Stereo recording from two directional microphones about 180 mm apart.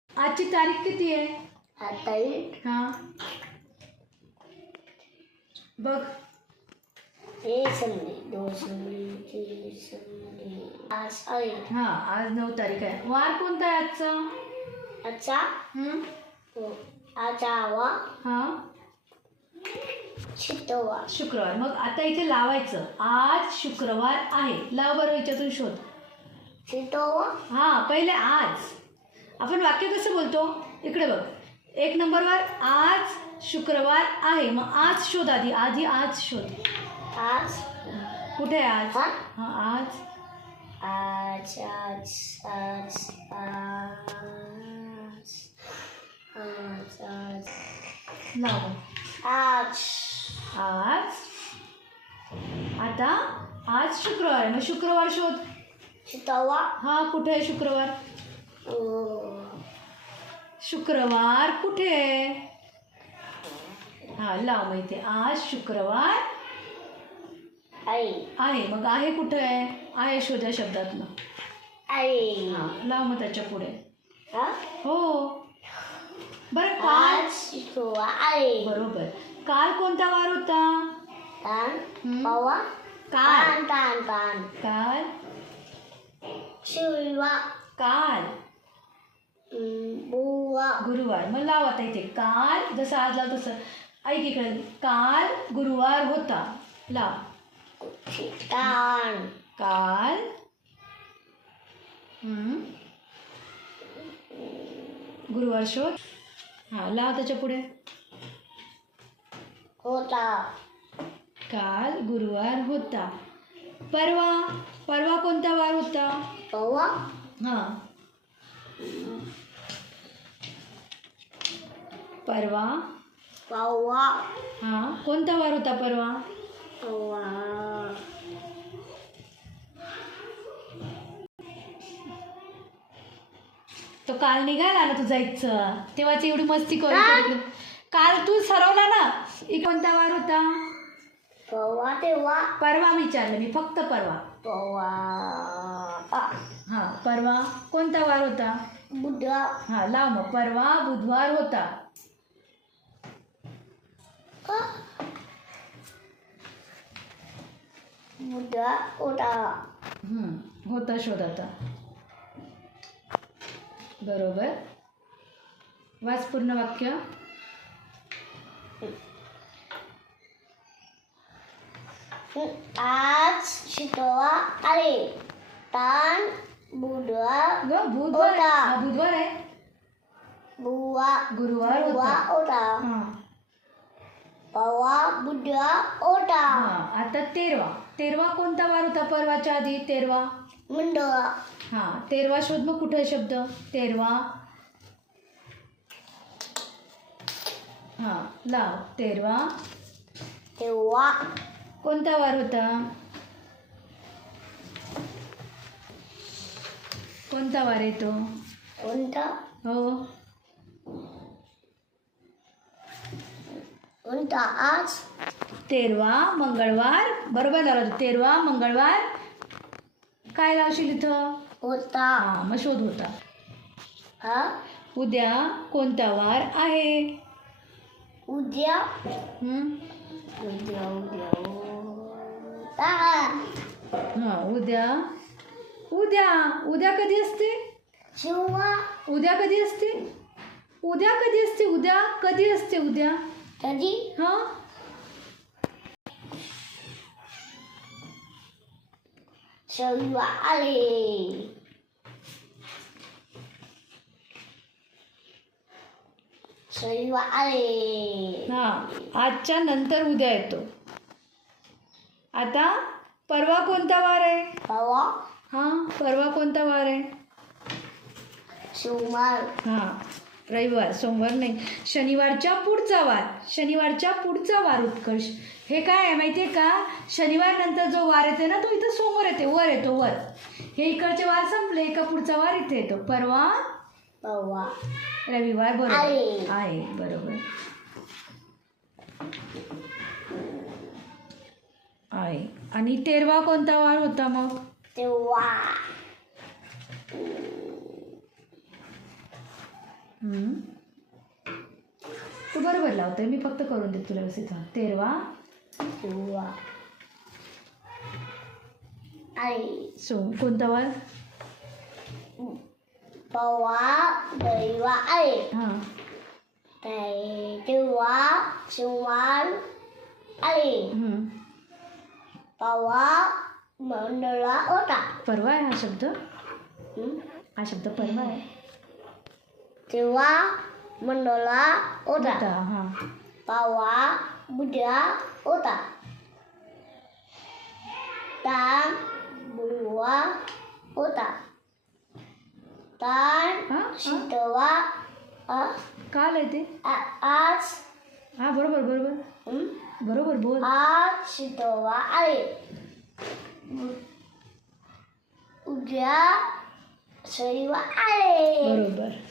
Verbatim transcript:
आजची तारीख किती आहे? तारीख हां बघ. एक संडे, दोन संडे, तीन संडे, आज आहे. हां आज नऊ तारीख आहे. वार कोणता आहे आजचा? आजचा हं आजचा वार हां शुक्रवार. शुक्रवार. मग आता इथे लावायचं. आज शुक्रवार आहे. लाव बरं याच्यातून शोध. शुक्रवार. हां पहिले आज. आपण वाक्य कसं बोलतो? इकडे बघ. एक नंबरवर आज शुक्रवार आहे. मग आज शोध आधी. आधी आज शोध. आज कुठे आहे आज? हां आज आज आज आज आज आज लाव. आज आज आता आज शुक्रवार आहे. मग शुक्रवार शोध. शुक्रवार. हां कुठे आहे शुक्रवार? शुक्रवार कुठे आहे? हां लाव माहिती आहे. आज शुक्रवार आहे. आहे. मग आहे कुठे आहे? आहे शोध या शब्दातनं. आहे. हां लाव मग त्याच्या पुढे. हो बरं. काल शुक्रवार आहे. बरोबर. काल कोणता वार होता? काल काल काल काल काल शुक्रवार. काल गुरुवार. गुरुवार. मग लाव आता इथे. काल जसं आज लाव तसं. ऐक इकडे. काल गुरुवार होता. लाव. काल काल गुरुवार शोध. हां लाव त्याच्या पुढे. होता. काल गुरुवार होता. परवा. परवा कोणता वार होता? परवा हां परवा परवा हां कोणता वार होता परवा? तो काल निघाला ना तुझा इच्छा तेव्हाची एवढी मस्ती करू. काल तू सरवला ना. कोणता वार होता? परवा. तेव्हा परवा विचारलं मी फक्त. परवा परवा हां परवा कोणता वार होता? बुधवार. हां लाव मग. परवा बुधवार होता. बुधवार होता. हम्म होता शोध आता. बरोबर. वाच पूर्ण वाक्य. आज शुक्रवार आहे. काल बुधवार बुधवार बुधवार आहे. बुआ गुरुवार बुआ ओटा हां परवा बुधवार ओटा हां आता तेरवा तेरवा कोणता वार होता परवाच्या आधी तेरवा मंगळवार हां तेरवा शोध मग कुठे शब्द तेरवा हां लाव तेरवा तेरवा कोणता वार होता कोणता वार आहे तो कोणता हो कोणता आज तेरवा मंगळवार बरोबर लावलं तेरवा मंगळवार काय लावशील इथं होता हां मग शोध होता हां उद्या कोणता वार आहे उद्या हं उद्या उद्या हां उद्या उद्या उद्या कधी असते शनिवार उद्या कधी असते उद्या कधी असते उद्या कधी असते उद्या कधी हां शनिवार आले शनिवार आले हां आजच्या नंतर उद्या येतो आता परवा कोणता वार आहे परवा हां परवा कोणता वार आहे सोमवार हां रविवार सोमवार नाही शनिवारच्या पुढचा वार शनिवारच्या पुढचा वार उत्कर्ष हे काय आहे माहिती आहे का शनिवार नंतर जो वार येते ना तो इथं समोर येते वर येतो वर हे इकडचे वार संपले का पुढचा वार इथे येतो परवा परवा रविवार बरोबर आहे बरोबर आहे आणि तेरवा कोणता वार होता मग तेरवा हम्म तू बरोबर लावतोय मी फक्त करून देते तुला व्यवस्थित तेरवा तेरवा आहे सो कोणता वार परवा रविवार आहे हां तेरवा सोमवार आहे हम्म परवा मंगळवार होता परवा आहे हा शब्द हा शब्द परवा आहे तेरवा मंगळवार होता हां परवा बुधवार होता तान गुरुवार होता तान शुक्रवार काल आहे ते आज हां बरोबर बरोबर बरोबर बोल आज शुक्रवार आहे उद्या शनिवार आहे बरोबर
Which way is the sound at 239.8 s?
60° right (ahead or behind).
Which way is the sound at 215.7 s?
45° right (ahead or behind).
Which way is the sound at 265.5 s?
50° right (ahead or behind).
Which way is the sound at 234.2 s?
55° right (ahead or behind).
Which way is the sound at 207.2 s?
60° right (ahead or behind).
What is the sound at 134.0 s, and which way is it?
A woman's voice, 50° right (ahead or behind).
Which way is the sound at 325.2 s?
70° right (ahead or behind).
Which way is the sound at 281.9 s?
60° right (ahead or behind).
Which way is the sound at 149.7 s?
55° right (ahead or behind).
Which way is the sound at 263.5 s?
45° right (ahead or behind).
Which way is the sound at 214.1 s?
Centre (ahead or behind).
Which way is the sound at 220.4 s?
65° right (ahead or behind).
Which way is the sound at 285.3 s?
60° right (ahead or behind).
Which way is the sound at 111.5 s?
50° right (ahead or behind).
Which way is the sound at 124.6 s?
45° right (ahead or behind).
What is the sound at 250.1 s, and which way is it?
A child's voice, 10° right (ahead or behind).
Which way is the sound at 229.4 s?
50° right (ahead or behind).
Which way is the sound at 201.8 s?
45° right (ahead or behind).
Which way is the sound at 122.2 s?
45° right (ahead or behind).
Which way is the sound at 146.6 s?
80° right.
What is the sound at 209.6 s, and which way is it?
Speech, 55° right (ahead or behind).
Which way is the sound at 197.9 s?
55° right (ahead or behind).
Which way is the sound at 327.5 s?
65° right (ahead or behind).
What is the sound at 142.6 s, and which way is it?
A woman's voice, 65° right (ahead or behind).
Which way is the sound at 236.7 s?
55° right (ahead or behind).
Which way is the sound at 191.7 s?
50° right (ahead or behind).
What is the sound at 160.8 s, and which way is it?
A woman's voice, 55° right (ahead or behind).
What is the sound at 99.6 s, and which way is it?
A woman's voice, 45° right (ahead or behind).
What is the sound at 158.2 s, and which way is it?
A woman's voice, centre (ahead or behind).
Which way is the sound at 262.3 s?
40° right (ahead or behind).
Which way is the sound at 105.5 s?
45° right (ahead or behind).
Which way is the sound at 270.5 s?
50° right (ahead or behind).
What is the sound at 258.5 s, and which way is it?
A woman's voice, 40° right (ahead or behind).